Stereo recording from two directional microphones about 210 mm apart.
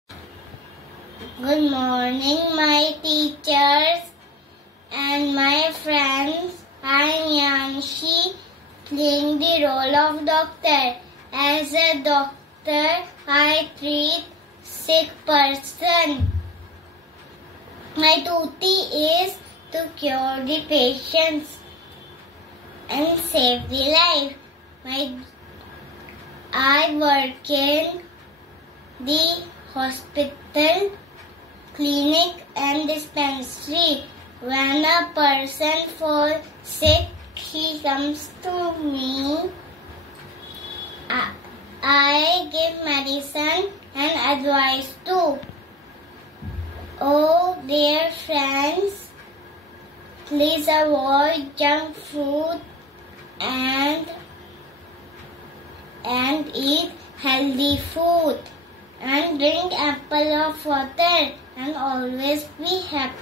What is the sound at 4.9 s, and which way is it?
A child's voice, 20° right (ahead or behind).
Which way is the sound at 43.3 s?
25° right (ahead or behind).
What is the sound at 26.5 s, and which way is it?
A child's voice, 20° right (ahead or behind).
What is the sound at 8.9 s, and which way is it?
A child's voice, 20° right (ahead or behind).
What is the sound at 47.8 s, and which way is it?
Child singing, 20° right (ahead or behind).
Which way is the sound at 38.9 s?
25° right (ahead or behind).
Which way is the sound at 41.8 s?
20° right (ahead or behind).